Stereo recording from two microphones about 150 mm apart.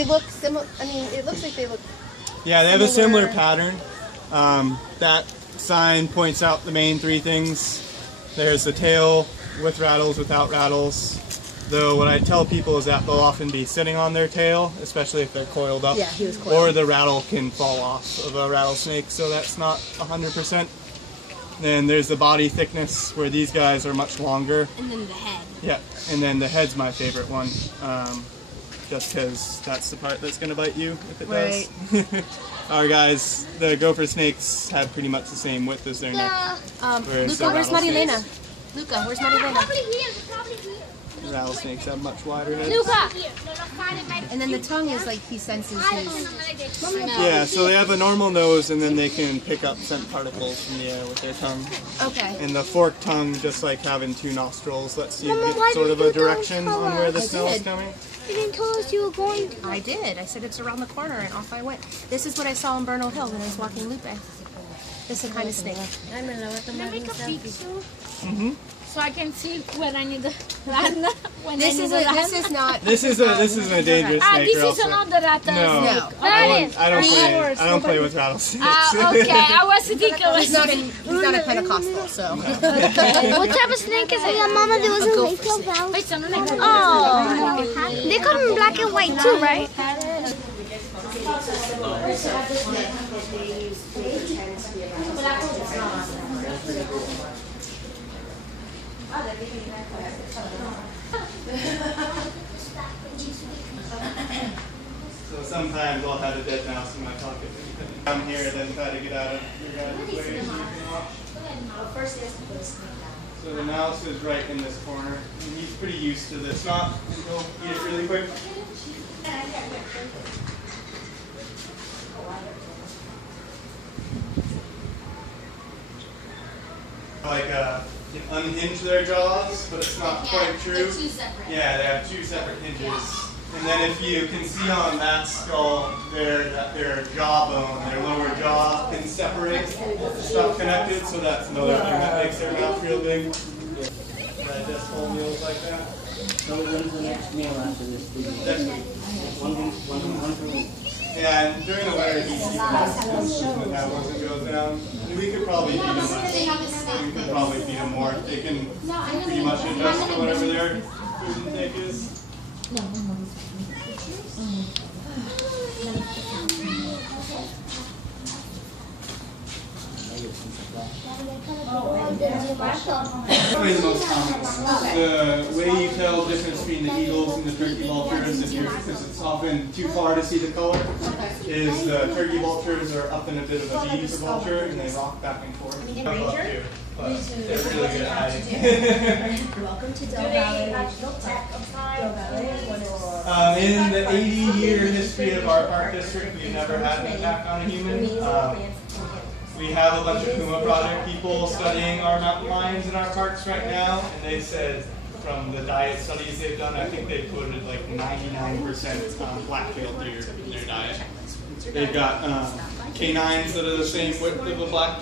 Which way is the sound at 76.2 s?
10° right (ahead or behind).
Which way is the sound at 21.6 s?
30° right (ahead or behind).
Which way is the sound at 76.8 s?
30° right (ahead or behind).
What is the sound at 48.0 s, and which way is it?
A woman's voice, 25° right (ahead or behind).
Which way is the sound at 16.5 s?
20° right (ahead or behind).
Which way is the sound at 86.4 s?
5° left (ahead or behind).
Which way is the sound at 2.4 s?
35° right (ahead or behind).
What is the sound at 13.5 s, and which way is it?
Speech, 30° right (ahead or behind).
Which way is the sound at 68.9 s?
20° right (ahead or behind).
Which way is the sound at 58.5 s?
10° left (ahead or behind).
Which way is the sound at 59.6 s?
25° right (ahead or behind).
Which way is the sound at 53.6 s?
25° right (ahead or behind).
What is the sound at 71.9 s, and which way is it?
Speech, 25° right (ahead or behind).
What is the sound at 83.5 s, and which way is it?
A woman's voice, 5° left (ahead or behind).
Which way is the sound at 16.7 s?
30° right (ahead or behind).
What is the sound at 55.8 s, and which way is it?
A woman's voice, 20° right (ahead or behind).